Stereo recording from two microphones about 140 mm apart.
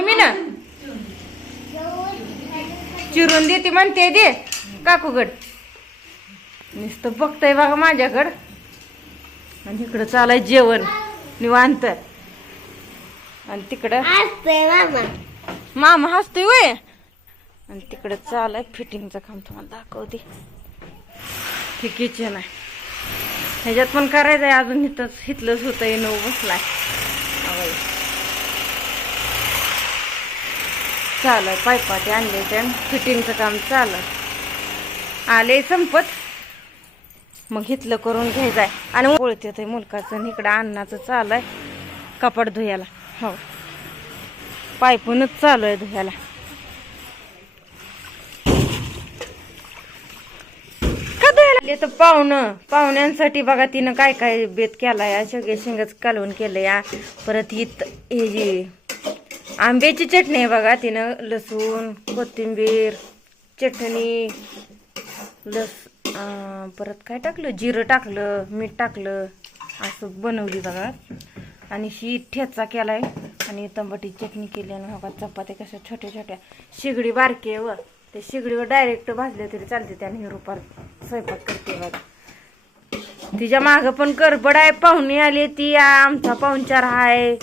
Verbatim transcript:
मी ना चिरून देते म्हणते दे काकूगड नुसतं बघतय बघा माझ्याकडं आणि इकडं चालाय जेवण निवांत आणि तिकडं मामा मामा हसतोय वय आणि तिकडं चालाय फिटिंगचं काम तुम्हाला दाखवते. हे किचन आहे ह्याच्यात पण करायचं आहे अजून इथंच इथलंच होतंय नऊ बसलाय चालू पायपाटी आणले त्या फिटिंगचं काम चालू आले संपत मग हिथलं करून घ्यायचंय आणि ओळखत आहे मुलकाचं इकडं अन्नाचं चालू आहे कपाट धुयाला हो पायपूनच चालू आहे धुयाला. का धुयाला तर पाहुणं पाहुण्यांसाठी बघा तिनं काय काय बेत केलाय सगळे शेंगाच कालवून केलंय परत इत हे जी आंब्याची चटणी आहे बघा तिनं लसूण कोथिंबीर चटणी लस परत काय टाकलं जिरं टाकलं मीठ टाकलं असं बनवली बघा आणि ही ठेचा केलाय आणि तंबाटी चटणी केली आणि बघा चपात्या कशा छोट्या छोट्या शिगडी बारके व ते शिगडीवर डायरेक्ट भाजले तरी चालते त्याने रुपार स्वयंपाक करते बघा. तिच्या मागं पण करबड आहे पाहुणी आली ती आमचा पाहुणचार आहे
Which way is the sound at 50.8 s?
25° right (ahead or behind).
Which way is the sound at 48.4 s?
45° right (ahead or behind).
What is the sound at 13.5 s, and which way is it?
Speech, 5° right (ahead or behind).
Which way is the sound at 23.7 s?
10° right (ahead or behind).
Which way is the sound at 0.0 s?
10° right (ahead or behind).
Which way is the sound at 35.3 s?
5° right (ahead or behind).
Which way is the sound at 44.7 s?
10° right (ahead or behind).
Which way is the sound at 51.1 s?
5° right (ahead or behind).